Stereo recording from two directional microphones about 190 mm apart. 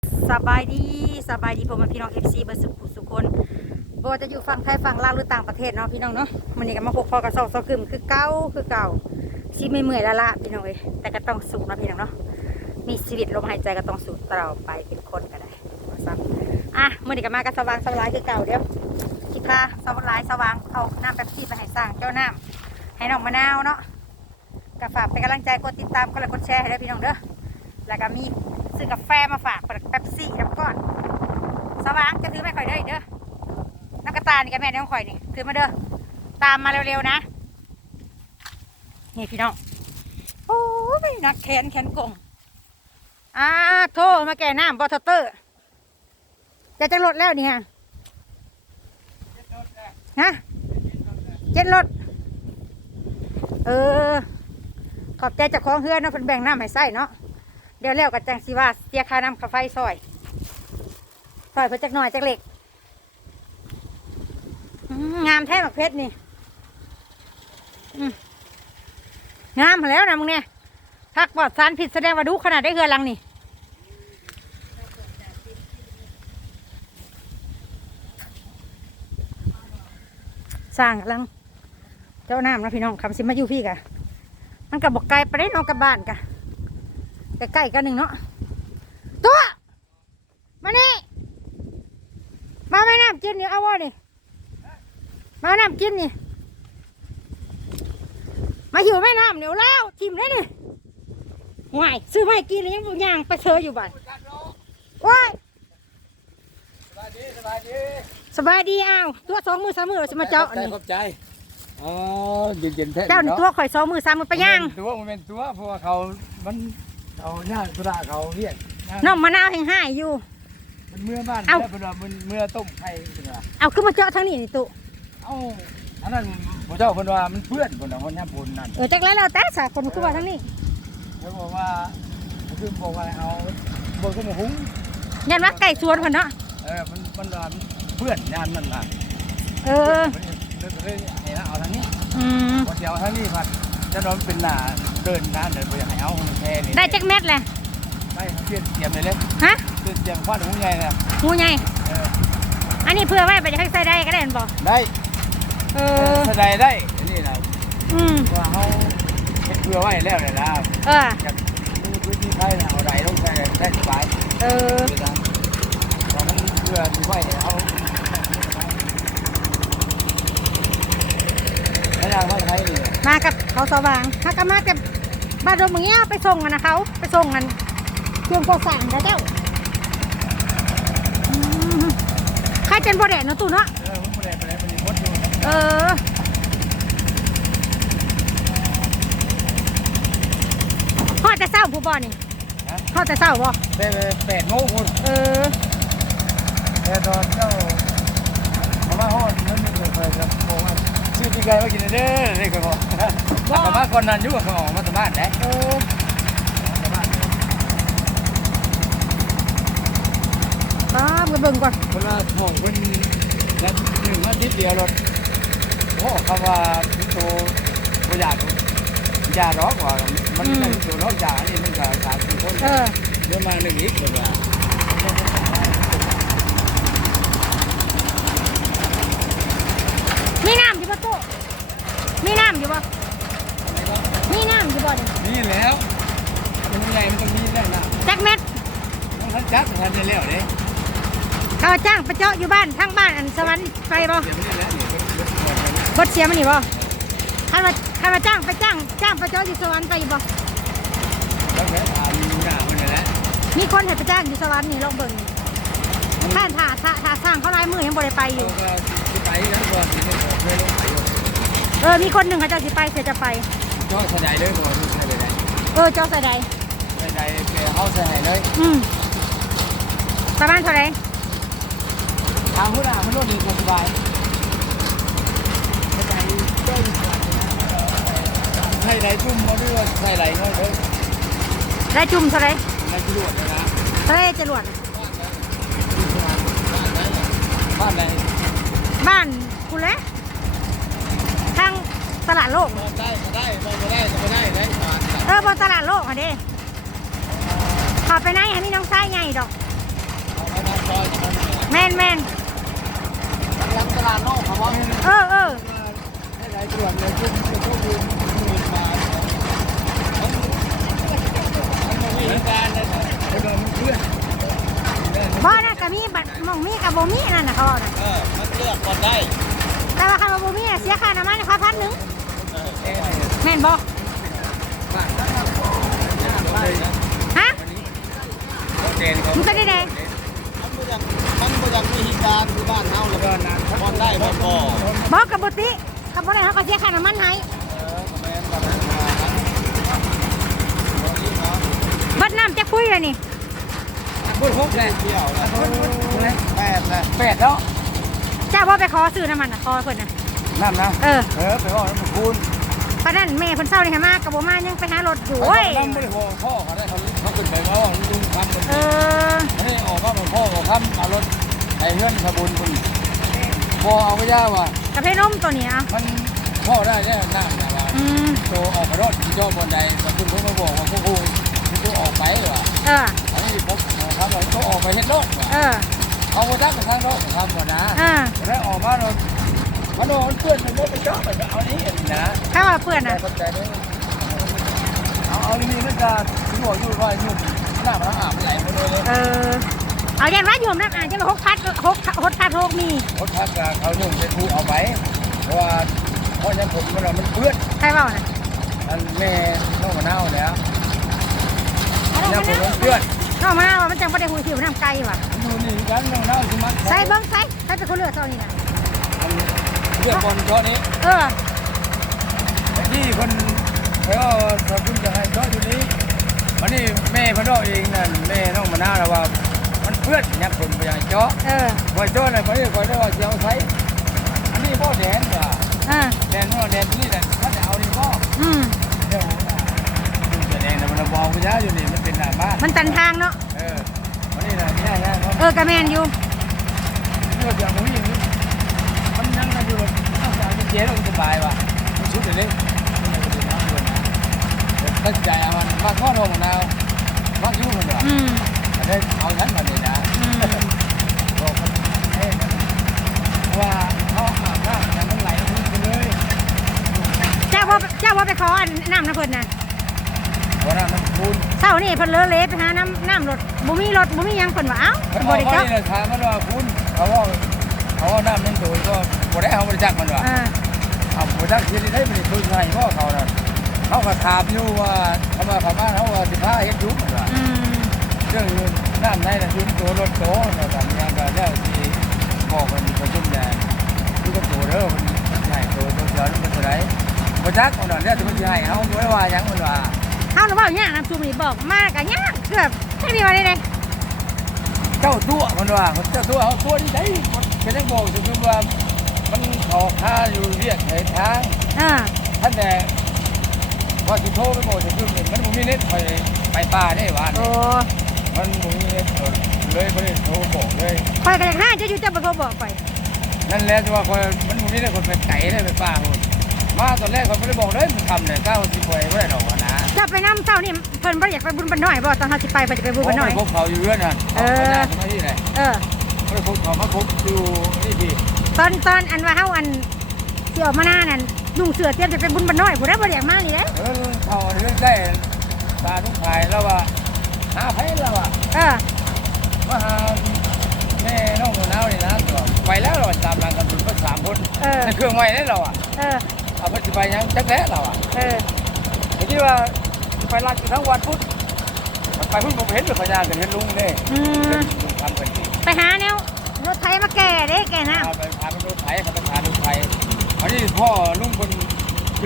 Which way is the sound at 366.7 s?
25° left (ahead or behind).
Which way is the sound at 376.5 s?
25° left (ahead or behind).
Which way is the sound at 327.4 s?
Centre (ahead or behind).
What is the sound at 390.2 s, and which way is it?
Speech, centre (ahead or behind).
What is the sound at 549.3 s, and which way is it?
Speech, 10° right (ahead or behind).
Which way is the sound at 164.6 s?
40° right (ahead or behind).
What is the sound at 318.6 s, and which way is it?
Vehicle, 35° left (ahead or behind).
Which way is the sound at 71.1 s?
5° left (ahead or behind).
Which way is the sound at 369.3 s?
25° left (ahead or behind).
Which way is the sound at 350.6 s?
15° left (ahead or behind).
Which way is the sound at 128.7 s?
25° right (ahead or behind).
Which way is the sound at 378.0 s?
5° right (ahead or behind).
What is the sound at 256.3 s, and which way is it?
Speech, 20° left (ahead or behind).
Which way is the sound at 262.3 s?
10° right (ahead or behind).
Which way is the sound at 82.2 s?
15° left (ahead or behind).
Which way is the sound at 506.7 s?
Centre (ahead or behind).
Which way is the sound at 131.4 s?
Centre (ahead or behind).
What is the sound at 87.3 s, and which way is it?
Speech, 15° left (ahead or behind).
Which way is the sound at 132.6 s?
20° left (ahead or behind).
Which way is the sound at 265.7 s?
15° right (ahead or behind).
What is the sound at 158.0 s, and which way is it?
Speech, 5° right (ahead or behind).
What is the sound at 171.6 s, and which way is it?
Vehicle, 60° left (ahead or behind).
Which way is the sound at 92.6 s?
15° left (ahead or behind).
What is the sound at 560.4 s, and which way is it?
Speech, 35° left (ahead or behind).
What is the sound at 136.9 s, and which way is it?
Speech, 30° right (ahead or behind).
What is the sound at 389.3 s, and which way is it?
Speech, 15° right (ahead or behind).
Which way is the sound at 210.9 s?
20° right (ahead or behind).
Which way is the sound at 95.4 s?
10° left (ahead or behind).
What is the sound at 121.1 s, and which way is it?
Speech, centre (ahead or behind).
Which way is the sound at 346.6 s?
15° left (ahead or behind).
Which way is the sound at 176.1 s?
10° right (ahead or behind).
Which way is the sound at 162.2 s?
45° right (ahead or behind).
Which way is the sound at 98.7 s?
20° left (ahead or behind).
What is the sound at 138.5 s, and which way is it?
Speech, 35° right (ahead or behind).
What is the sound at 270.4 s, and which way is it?
Speech, 10° right (ahead or behind).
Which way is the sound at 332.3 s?
30° left (ahead or behind).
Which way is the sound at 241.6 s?
5° right (ahead or behind).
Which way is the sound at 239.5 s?
50° left (ahead or behind).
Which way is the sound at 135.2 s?
5° left (ahead or behind).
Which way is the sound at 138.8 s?
40° right (ahead or behind).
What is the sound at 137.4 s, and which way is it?
Vehicle, 30° right (ahead or behind).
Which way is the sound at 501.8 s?
10° right (ahead or behind).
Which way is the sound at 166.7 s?
20° right (ahead or behind).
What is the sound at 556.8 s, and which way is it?
Speech, 15° left (ahead or behind).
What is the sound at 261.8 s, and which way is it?
Speech, 10° left (ahead or behind).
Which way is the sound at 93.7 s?
15° left (ahead or behind).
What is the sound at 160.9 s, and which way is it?
Speech, 5° right (ahead or behind).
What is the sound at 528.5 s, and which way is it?
Speech, centre (ahead or behind).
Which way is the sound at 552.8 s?
30° left (ahead or behind).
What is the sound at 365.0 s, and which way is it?
Speech, 5° left (ahead or behind).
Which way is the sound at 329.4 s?
15° left (ahead or behind).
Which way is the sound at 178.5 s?
20° right (ahead or behind).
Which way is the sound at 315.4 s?
15° left (ahead or behind).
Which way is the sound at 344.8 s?
60° left (ahead or behind).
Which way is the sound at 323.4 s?
30° left (ahead or behind).